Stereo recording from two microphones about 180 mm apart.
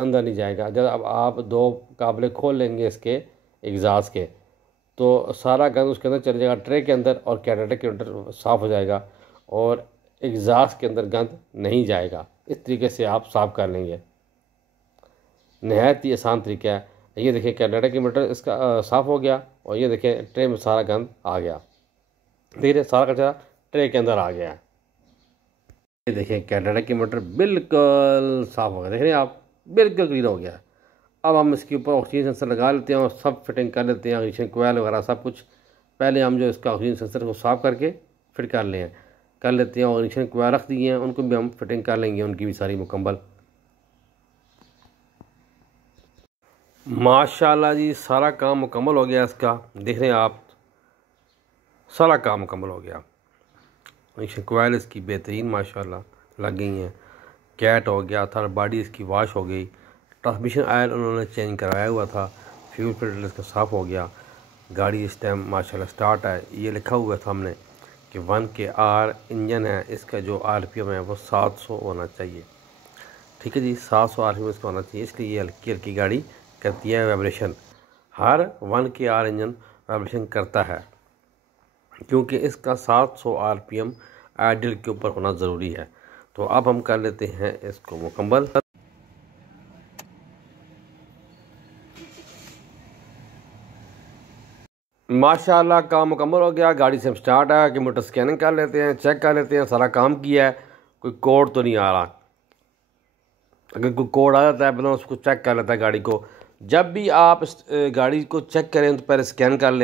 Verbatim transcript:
अंदर नहीं जाएगा। जब अब आप दो काबले खोल लेंगे इसके एग्जास के तो सारा गंद उसके अंदर चले जाएगा ट्रे के अंदर और कैटेटर के अंदर साफ़ हो जाएगा और एग्जास के अंदर गंद नहीं जाएगा। इस तरीके से आप साफ़ कर लेंगे। नहायत ही आसान तरीका है। ये देखिए कैटेटर की मीटर इसका साफ़ हो गया और ये देखिए ट्रे में सारा गंद आ गया। धीरे सारा कचरा ट्रे के अंदर आ गया है। ये देखिए कैटेटर की मीटर बिल्कुल साफ़ हो गया। देख रहे हैं आप, बिल्कुल क्लीन हो गया। अब हम इसके ऊपर ऑक्सीजन सेंसर लगा लेते हैं और सब फिटिंग कर लेते हैं, ऑक्सीजन कोयल वगैरह सब कुछ। पहले हम जो इसका ऑक्सीजन सेंसर को साफ़ करके फिट कर लें कर लेते हैं। ऑक्सीजन कोयल रख दिए हैं, उनको भी हम फिटिंग कर लेंगे, उनकी भी सारी मुकम्मल। माशाल्लाह जी सारा काम मुकम्मल हो गया इसका। देख रहे हैं आप, सारा काम मुकम्मल हो गया। ऑक्सीजन कोयल इसकी बेहतरीन माशाल्लाह लग गई हैं। कैट हो गया था, बॉडी इसकी वाश हो गई। ट्रांसमिशन ऑयल उन्होंने चेंज करवाया हुआ था। फ्यूल फिल्टर इसका साफ़ हो गया। गाड़ी इस टाइम माशाल्लाह स्टार्ट है। ये लिखा हुआ था हमने कि वन के आर इंजन है, इसका जो आर पी एम है वो सात सौ होना चाहिए। ठीक है जी, सात सौ आर पी एम इसका होना चाहिए, इसलिए ये हल्की हल्की गाड़ी करती है वाइब्रेशन। हर वन के आर इंजन वाइब्रेशन करता है क्योंकि इसका सात सौ आर पी एम आइडियल के ऊपर होना ज़रूरी है। तो अब हम कर लेते हैं इसको मुकम्मल। माशाल्लाह काम मुकम्मल हो गया। गाड़ी से हम स्टार्ट है कि मोटर स्कैनिंग कर लेते हैं, चेक कर लेते हैं सारा काम किया है, कोई कोड तो नहीं आ रहा। अगर कोई कोड आ जाता है पहले उसको चेक कर लेता है गाड़ी को। जब भी आप गाड़ी को चेक करें तो पहले स्कैन कर लें।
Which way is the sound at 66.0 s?
15° right (ahead or behind).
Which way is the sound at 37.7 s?
45° right (ahead or behind).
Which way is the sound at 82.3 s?
10° right (ahead or behind).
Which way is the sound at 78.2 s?
10° right (ahead or behind).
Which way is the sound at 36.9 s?
10° right (ahead or behind).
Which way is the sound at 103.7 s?
5° right (ahead or behind).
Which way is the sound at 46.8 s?
5° right (ahead or behind).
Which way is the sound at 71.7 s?
30° right (ahead or behind).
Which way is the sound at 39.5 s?
10° right (ahead or behind).